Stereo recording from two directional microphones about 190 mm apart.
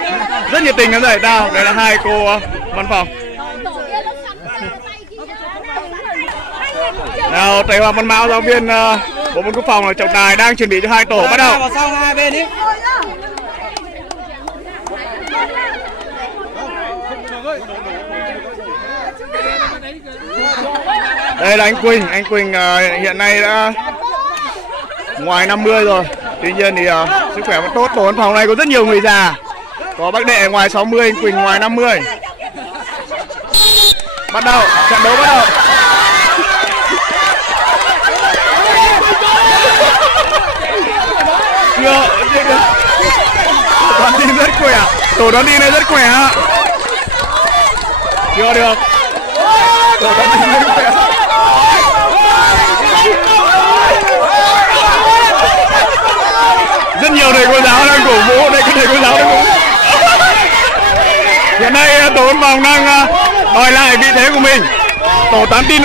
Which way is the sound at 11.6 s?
40° left (ahead or behind).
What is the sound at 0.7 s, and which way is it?
Speech, 5° right (ahead or behind).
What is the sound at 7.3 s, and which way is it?
Speech, 5° left (ahead or behind).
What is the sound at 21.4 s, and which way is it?
Speech, centre (ahead or behind).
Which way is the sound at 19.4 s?
45° right (ahead or behind).